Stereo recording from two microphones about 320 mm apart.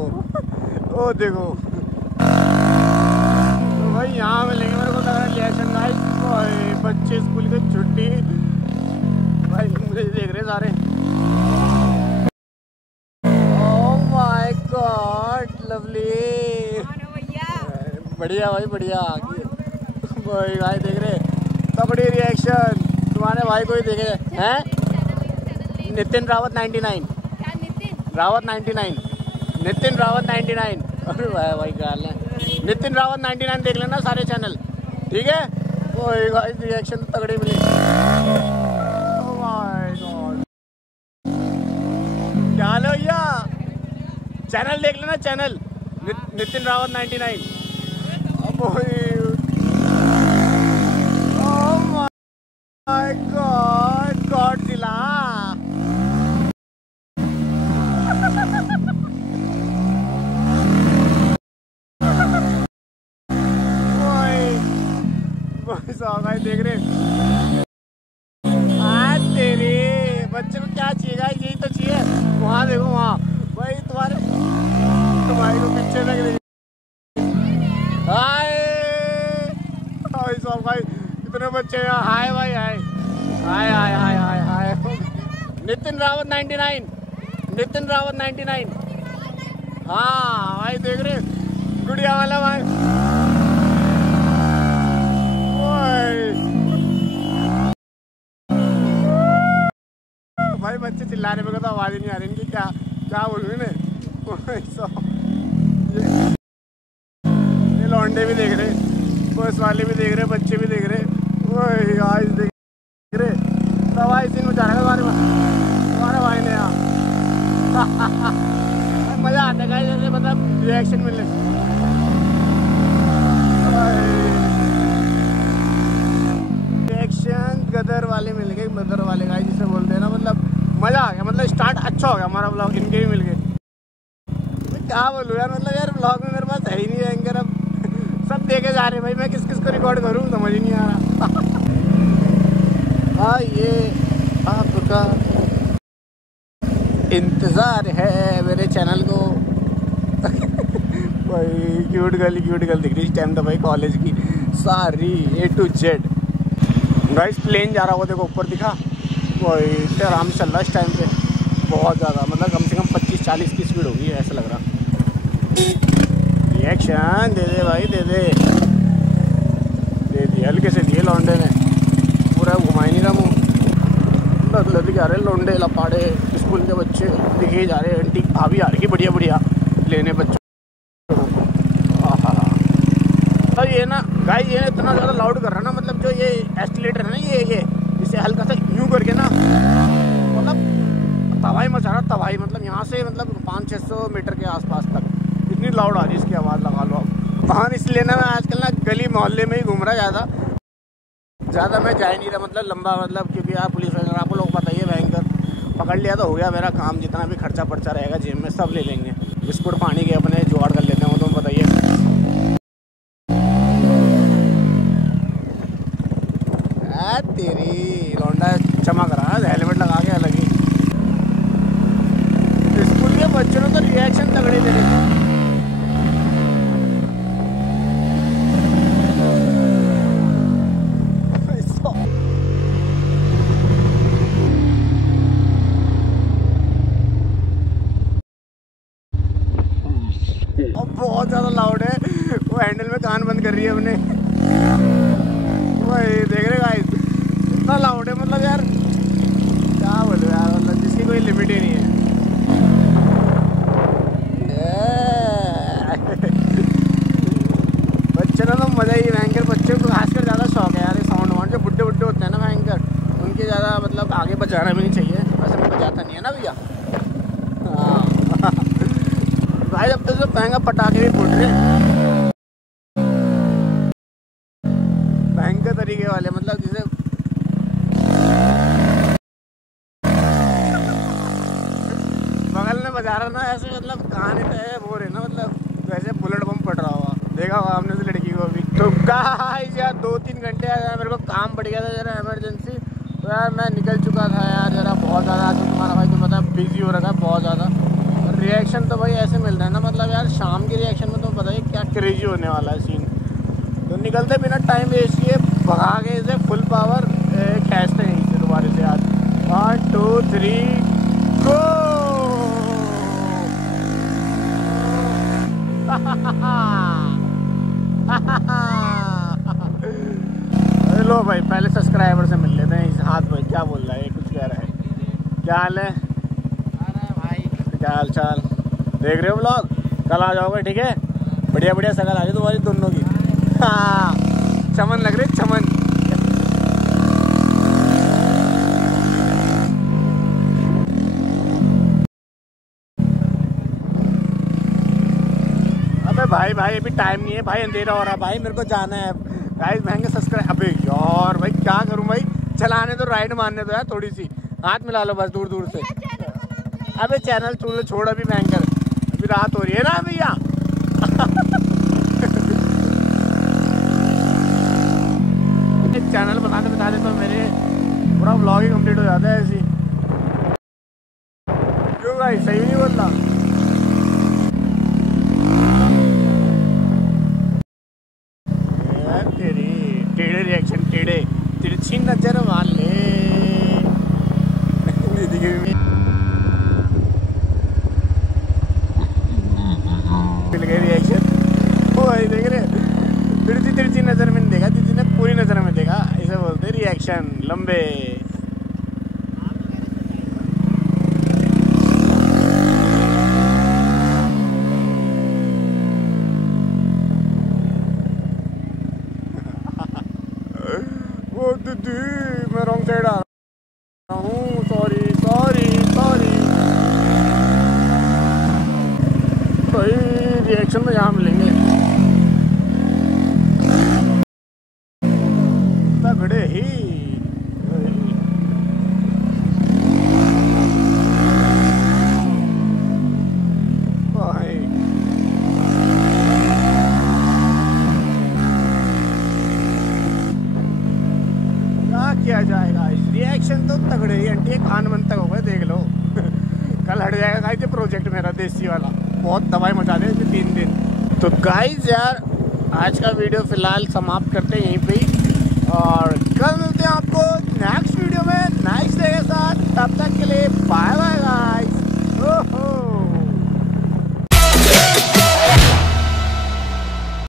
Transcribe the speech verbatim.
ओ देखो तो भाई यहाँ मिलेंगे मेरे को लग रहा है रिएक्शन गाइस। बच्चे स्कूल की छुट्टी भाई मुझे देख रहे सारे। ओह माय गॉड लवली बढ़िया भाई बढ़िया भाई भाई देख रहे तगड़ी रिएक्शन तुम्हारे भाई को ही देखे हैं। Nitin Rawat ninety nine Rawat ninety nine Nitin Rawat ninety nine अरे भाई भाई गाल है नितिन रावत नाइन्टी नाइन देख लेना सारे चैनल ठीक है। वही भाई रिएक्शन तगड़ी मिली। ओह माय गॉड क्या हाल है भैया चैनल देख लेना channel Nitin Rawat ninety nine. Oh my God Godzilla भाई देख रहे आज तेरे बच्चे को क्या चाहिए यही तो चाहिए। वहाँ देखो वहाँ भाई तुम्हारे तुम्हारे को पीछे लग रही हाय भाई साहब भाई इतने बच्चे यहाँ हाय भाई हाय हाय हाय हाय हाय हाय Nitin Rawat ninety nine Nitin Rawat ninety nine हाँ भाई देख रहे गुड़िया वाला भाई भाई बच्चे चिल्लाने पे तो आवाज ही नहीं आ रही इनकी क्या क्या बोलूँ मैं। ये लौंडे भी देख रहे बस वाले भी देख रहे बच्चे भी देख रहे वही आज देख रहे दवाई सीन में जा रहा है तुम्हारे तुम्हारे भाई ने यहाँ मजा आता है जैसे मतलब रिएक्शन मिलने। रिएक्शन गदर वाले मिल गए गदर वाले गाइस जिसे बोलते हैं ना मतलब मजा आ गया मतलब स्टार्ट अच्छा हो गया हमारा ब्लॉग इनके भी मिल गए। मैं क्या बोलूँ यार मतलब यार ब्लॉग में मेरे पास है ही नहीं एंकर अब सब देखे जा रहे हैं भाई मैं किस किस को रिकॉर्ड करूँ समझ ही नहीं आ रहा। हाँ ये आपका इंतज़ार है मेरे चैनल को भाई क्यूट गर्ल क्यूट गर्ल दिख रही इस टाइम तो भाई कॉलेज की सारी ए टू जेड। गाइस प्लेन जा रहा होगा देखो ऊपर दिखा वही इतने आराम से चल रहा है इस टाइम पे बहुत ज़्यादा मतलब कम से कम पच्चीस चालीस की स्पीड होगी ऐसा लग रहा। रिएक्शन दे दे भाई दे दे दे दिए हल्के से दिए लौंडे ने पूरा घुमा ही नहीं रहा मुँह लग लग जा रहे लौंडे लपाड़े स्कूल के बच्चे दिखे जा रहे आंटी भाभी आ रही बढ़िया बढ़िया लेने बच्चों हाँ तो ये ना गाइस ये इतना ज़्यादा लाउड कर रहा है ना मतलब जो ये एस्केलेटर है ना ये ये इसे हल्का सा यूँ करके ना मतलब तबाही मचा रहा तबाही मतलब यहाँ से मतलब पाँच छः सौ मीटर के आसपास तक इतनी लाउड आ रही इसकी आवाज़ लगा लो आप। हाँ इसलिए ना मैं आजकल ना गली मोहल्ले में ही घूम रहा ज़्यादा ज़्यादा मैं जा ही नहीं रहा मतलब लंबा मतलब क्योंकि यार पुलिस वगैरह आपको लोग पता ही है भयंकर पकड़ लिया तो हो गया मेरा काम जितना भी खर्चा पर्चा रहेगा जेब में सब ले लेंगे बिस्कुट पानी के अपने जुगाड़ कर लेते हैं वो तुम्हें बताइए। तेरी लौंडा चमक रहा है हेलमेट लगा के अलग ही स्कूल के बच्चों ने तो रिएक्शन तगड़े दे रहे बहुत ज़्यादा लाउड है। वो हैंडल में कान बंद कर रही है अपने। वही देख रहे गाइस, इतना लाउड है, मतलब यार क्या बोलो यार, मतलब जिसकी कोई लिमिट ही नहीं है। बच्चे ना तो मज़ा ही, भयंकर बच्चों को खासकर ज़्यादा शौक है यार ये साउंड वाउंड। जो बुड्ढे बुड्ढे होते हैं ना भयंकर, उनके ज़्यादा मतलब आगे बजाना भी नहीं चाहिए। वैसे मैं बजाता नहीं है ना भैया। हाँ भाई, अब तो सब महंगा पटाखे भी फूट रहे हैं, भयंकर तरीके वाले, मतलब जिसे बगल में बजा रहा ना ऐसे, मतलब कहानी तो है वो रहे ना, मतलब वैसे बुलेट बम पड़ रहा होगा। देखा होगा आपने उस लड़की को अभी। तो गाइस यार दो तीन घंटे यार मेरे को काम पड़ गया था जरा इमरजेंसी, तो यार मैं निकल चुका था यार जरा बहुत ज़्यादा। आज तुम्हारा भाई तो मतलब बिजी हो रखा है बहुत ज़्यादा। रिएक्शन तो भाई ऐसे मिल रहा है ना, मतलब यार शाम की रिएक्शन में तो पता है क्या क्रेजी होने वाला है सीन। तो निकलते बिना टाइम वेस्ट किए भगा के इसे फुल पावर खींचते हैं इसे दोबारा से आज। One two three go. लो भाई पहले सब्सक्राइबर से मिल लेते हैं। इस हाथ भाई क्या बोल रहा है, कुछ कह रहा है। क्या हाल है क्या हाल चाल, देख रहे हो व्लॉग? कल आ जाओगे ठीक है, बढ़िया बढ़िया शकल आ जाए तुम्हारी दोनों की। हाँ चमन लग रही चमन। अबे भाई भाई अभी टाइम नहीं है भाई, अंधेरा हो रहा भाई, मेरे को जाना है गाइस। महंगे सब्सक्राइब। अबे यार भाई क्या करूं भाई, चलाने तो राइड मारने दो यार, थोड़ी सी हाथ मिला लो बस दूर दूर से। अबे चैनल चूल छोड़ अभी भयंकर, अभी रात हो रही है ना भैया। चैनल बनाते बताते तो मेरे पूरा व्लॉग ही कंप्लीट हो जाता है ऐसी। क्यों भाई सही नहीं बोलता? यार तेरी टेढ़े रिएक्शन, टेढ़े तिरछी नजर वाले दीदी के भी मिल गए रिएक्शन। वो भाई देख रहे, तिरछी तिरछी नजर में नहीं देखा, दीदी ने पूरी नजर में देखा, इसे बोलते रिएक्शन लंबे। वो दीदी मैं रॉन्ग साइड आ रहा हूँ, सॉरी सॉरी सॉरी भाई। रिएक्शन में यहाँ मिलेंगे तगड़े ही। भाई क्या किया जाएगा, इस रिएक्शन तो तगड़े ही। आंटी कान बंद तक हो गए देख लो। कल हट जाएगा गाइस ये प्रोजेक्ट मेरा देसी वाला, बहुत दवाई मचा दे तीन दिन। तो गाइस यार आज का वीडियो फिलहाल समाप्त करते हैं यहीं पे ही, और कल मिलते हैं आपको नेक्स्ट वीडियो में नेक्स्ट डे के साथ। तब तक के लिए बाय बाय गाइस। ओहो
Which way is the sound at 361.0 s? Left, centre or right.
Centre.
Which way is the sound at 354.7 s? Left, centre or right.
Centre.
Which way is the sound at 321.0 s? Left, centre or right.
Centre.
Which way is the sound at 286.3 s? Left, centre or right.
Centre.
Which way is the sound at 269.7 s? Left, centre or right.
Centre.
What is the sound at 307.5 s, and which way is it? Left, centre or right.
Vehicle, centre.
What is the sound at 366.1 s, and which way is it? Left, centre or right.
Speech, centre.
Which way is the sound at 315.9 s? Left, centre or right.
Centre.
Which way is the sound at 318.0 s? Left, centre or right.
Centre.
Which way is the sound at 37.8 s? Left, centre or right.
Centre.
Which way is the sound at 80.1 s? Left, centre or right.
Centre.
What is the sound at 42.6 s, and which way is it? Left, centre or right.
Vehicle, centre.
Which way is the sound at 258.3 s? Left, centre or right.
Centre.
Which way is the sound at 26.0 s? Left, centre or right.
Centre.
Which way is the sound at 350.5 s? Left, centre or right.
Centre.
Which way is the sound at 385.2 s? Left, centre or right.
Centre.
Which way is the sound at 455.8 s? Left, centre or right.
Centre.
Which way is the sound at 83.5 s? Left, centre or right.
Centre.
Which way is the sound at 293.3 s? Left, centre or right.
Centre.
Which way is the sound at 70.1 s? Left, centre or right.
Centre.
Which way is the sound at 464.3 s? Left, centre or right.
Centre.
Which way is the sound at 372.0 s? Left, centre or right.
Centre.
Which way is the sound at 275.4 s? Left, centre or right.
Centre.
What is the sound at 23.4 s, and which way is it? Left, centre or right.
Speech, centre.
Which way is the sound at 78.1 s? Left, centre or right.
Centre.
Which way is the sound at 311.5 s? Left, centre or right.
Centre.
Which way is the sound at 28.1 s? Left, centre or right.
Centre.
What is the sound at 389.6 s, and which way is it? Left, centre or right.
Vehicle, centre.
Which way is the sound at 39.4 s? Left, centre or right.
Centre.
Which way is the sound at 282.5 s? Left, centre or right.
Centre.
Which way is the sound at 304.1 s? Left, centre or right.
Centre.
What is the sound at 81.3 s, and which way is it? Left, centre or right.
Speech, centre.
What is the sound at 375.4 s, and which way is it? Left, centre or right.
Vehicle, centre.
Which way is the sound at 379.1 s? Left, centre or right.
Centre.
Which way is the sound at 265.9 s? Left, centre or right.
Centre.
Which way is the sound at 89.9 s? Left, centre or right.
Centre.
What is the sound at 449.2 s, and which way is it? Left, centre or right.
Speech, centre.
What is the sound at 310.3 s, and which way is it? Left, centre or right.
Speech, centre.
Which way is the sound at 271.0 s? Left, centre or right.
Centre.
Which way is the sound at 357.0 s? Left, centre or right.
Centre.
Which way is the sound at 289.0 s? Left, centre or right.
Centre.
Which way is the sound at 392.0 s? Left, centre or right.
Centre.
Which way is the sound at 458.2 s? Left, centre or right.
Centre.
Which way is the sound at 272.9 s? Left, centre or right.
Centre.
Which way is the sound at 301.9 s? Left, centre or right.
Centre.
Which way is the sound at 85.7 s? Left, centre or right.
Centre.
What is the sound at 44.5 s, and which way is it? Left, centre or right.
Speech, centre.